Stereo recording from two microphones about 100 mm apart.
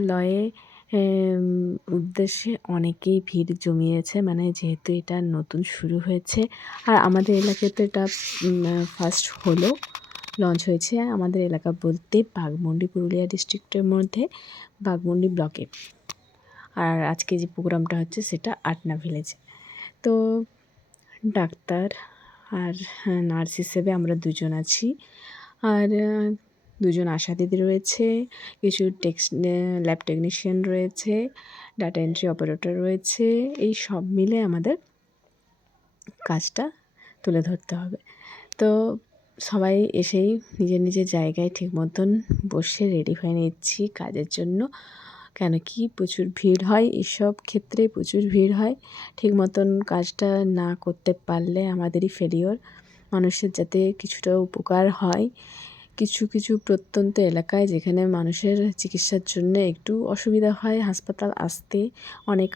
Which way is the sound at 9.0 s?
25° left (ahead or behind).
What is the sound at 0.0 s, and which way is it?
Speech, 25° left (ahead or behind).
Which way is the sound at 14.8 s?
25° left (ahead or behind).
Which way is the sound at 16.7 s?
10° left (ahead or behind).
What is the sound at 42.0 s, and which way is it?
Speech, 5° right (ahead or behind).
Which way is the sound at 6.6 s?
25° left (ahead or behind).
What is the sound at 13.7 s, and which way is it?
Speech, 55° left (ahead or behind).